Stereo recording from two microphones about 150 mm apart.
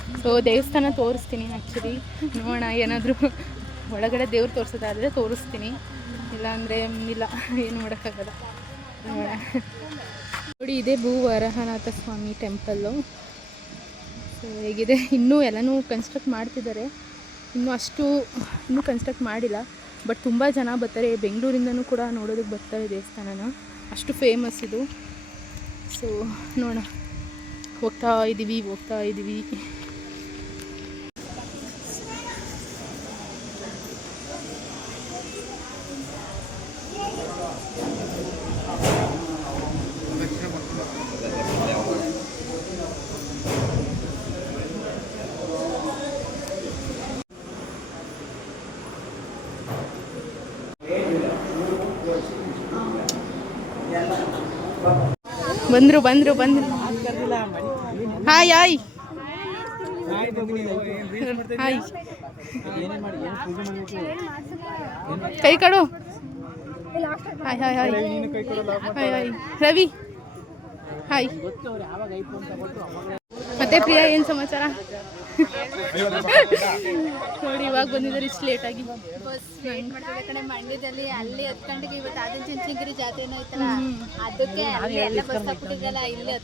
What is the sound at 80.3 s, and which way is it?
A woman's voice, 30° right (ahead or behind).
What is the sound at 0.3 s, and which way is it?
Speech, 5° left (ahead or behind).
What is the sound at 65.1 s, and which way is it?
A woman's voice, 20° right (ahead or behind).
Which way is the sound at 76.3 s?
10° left (ahead or behind).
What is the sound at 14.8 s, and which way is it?
Speech, centre (ahead or behind).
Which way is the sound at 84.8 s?
10° right (ahead or behind).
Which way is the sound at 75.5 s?
10° right (ahead or behind).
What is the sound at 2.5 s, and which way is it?
Speech, 5° left (ahead or behind).